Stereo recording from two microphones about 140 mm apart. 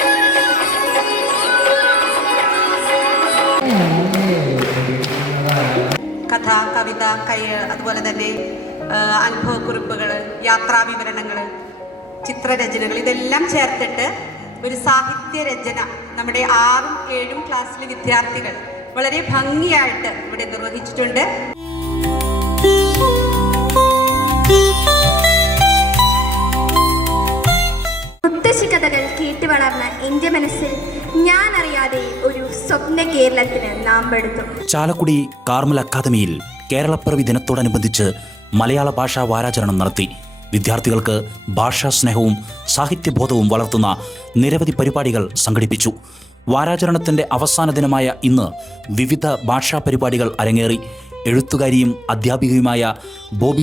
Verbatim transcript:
കഥ, കവിത, കൈ അതുപോലെ തന്നെ അനുഭവക്കുറിപ്പുകൾ, യാത്രാവിവരണങ്ങൾ, ചിത്രരചനകൾ ഇതെല്ലാം ചേർത്തിട്ട് ഒരു സാഹിത്യരചന നമ്മുടെ ആറും ഏഴും ക്ലാസ്സിലെ വിദ്യാർത്ഥികൾ വളരെ ഭംഗിയായിട്ട് ഇവിടെ നിർവഹിച്ചിട്ടുണ്ട്. മുത്തശ്ശി കഥകൾ കേട്ടു വളർന്ന എൻ്റെ മനസ്സിൽ ഞാൻ അറിയാതെ ഒരു സ്വപ്ന കേരളത്തിന് നാം പെടുത്തു. ചാലക്കുടി കാർമൽ അക്കാദമിയിൽ കേരളപ്പിറവി ദിനത്തോടനുബന്ധിച്ച് മലയാള ഭാഷാ വാരാചരണം നടത്തി. വിദ്യാർത്ഥികൾക്ക് ഭാഷാ സ്നേഹവും സാഹിത്യബോധവും വളർത്തുന്ന നിരവധി പരിപാടികൾ സംഘടിപ്പിച്ചു. വാരാചരണത്തിൻ്റെ അവസാന ദിനമായ ഇന്ന് വിവിധ ഭാഷാ പരിപാടികൾ അരങ്ങേറി. എഴുത്തുകാരിയും അധ്യാപികയുമായ ബോബി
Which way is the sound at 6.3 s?
25° left (ahead or behind).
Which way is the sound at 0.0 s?
85° left.